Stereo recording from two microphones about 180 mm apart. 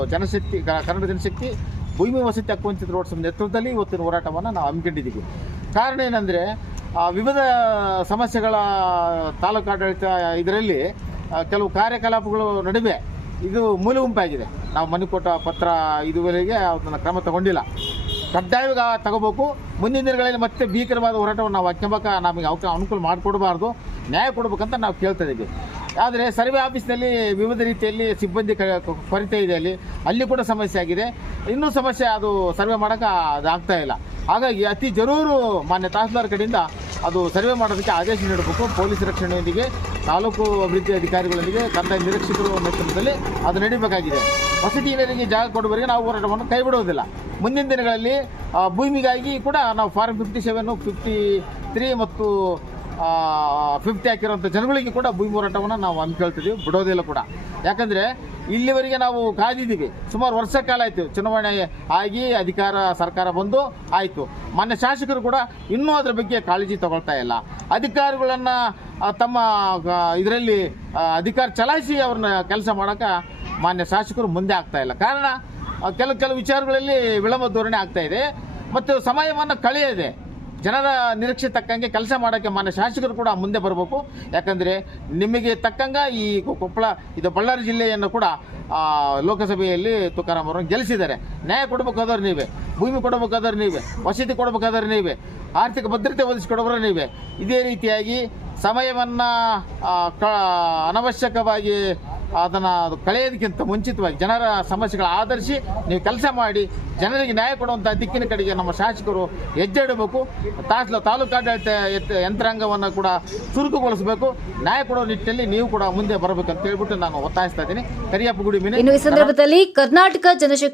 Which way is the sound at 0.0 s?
30° right (ahead or behind).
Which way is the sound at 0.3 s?
5° right (ahead or behind).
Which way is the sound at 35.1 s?
30° right (ahead or behind).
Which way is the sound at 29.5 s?
30° right (ahead or behind).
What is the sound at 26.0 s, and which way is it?
Speech, 15° right (ahead or behind).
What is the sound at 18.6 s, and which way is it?
Speech, 30° right (ahead or behind).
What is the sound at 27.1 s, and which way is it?
Speech, 10° right (ahead or behind).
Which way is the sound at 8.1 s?
10° right (ahead or behind).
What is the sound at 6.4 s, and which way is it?
Speech, 10° right (ahead or behind).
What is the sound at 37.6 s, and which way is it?
Speech, 10° right (ahead or behind).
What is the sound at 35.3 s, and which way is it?
Speech, 10° right (ahead or behind).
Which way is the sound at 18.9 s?
5° right (ahead or behind).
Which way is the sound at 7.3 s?
30° right (ahead or behind).